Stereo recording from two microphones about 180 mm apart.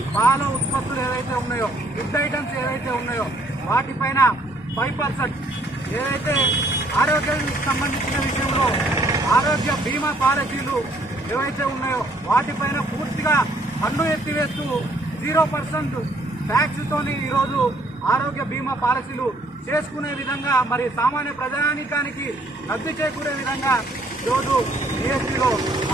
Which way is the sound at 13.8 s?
20° left (ahead or behind).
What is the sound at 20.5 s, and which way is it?
A man's voice, 15° left (ahead or behind).